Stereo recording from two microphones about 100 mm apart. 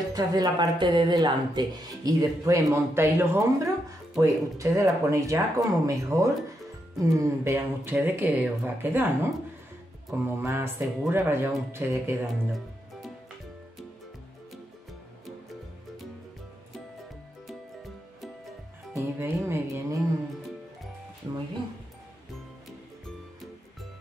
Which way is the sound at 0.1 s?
45° right (ahead or behind).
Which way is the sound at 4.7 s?
30° right (ahead or behind).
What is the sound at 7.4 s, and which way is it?
Speech, 20° right (ahead or behind).